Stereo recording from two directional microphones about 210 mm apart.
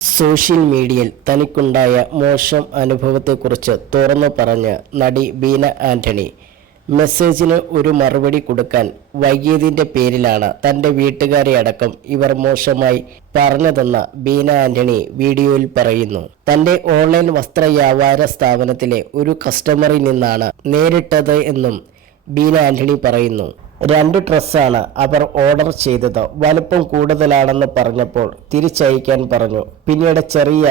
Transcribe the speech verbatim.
Social മീഡിയയിൽ തനിക്കുണ്ടായ മോശം അനുഭവത്തെക്കുറിച്ച് തുറന്നു പറഞ്ഞ നടി ബീന ആന്റണി. മെസ്സേജിന് ഒരു മറുപടി കൊടുക്കാൻ വൈകിയതിൻ്റെ പേരിലാണ് തൻ്റെ വീട്ടുകാരെ അടക്കം ഇവർ മോശമായി പറഞ്ഞതെന്ന് ബീന ആന്റണി വീഡിയോയിൽ പറയുന്നു. തൻ്റെ ഓൺലൈൻ വസ്ത്ര വ്യാപാര സ്ഥാപനത്തിലെ ഒരു കസ്റ്റമറിൽ നിന്നാണ് നേരിട്ടത് എന്നും ബീന ആന്റണി പറയുന്നു. രണ്ട് ഡ്രസ്സാണ് അവർ ഓർഡർ ചെയ്തത്. വലുപ്പം കൂടുതലാണെന്ന് പറഞ്ഞപ്പോൾ തിരിച്ചയക്കാൻ പറഞ്ഞു. പിന്നീട് ചെറിയ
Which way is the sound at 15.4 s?
40° right (ahead or behind).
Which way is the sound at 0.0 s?
40° right (ahead or behind).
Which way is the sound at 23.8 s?
30° right (ahead or behind).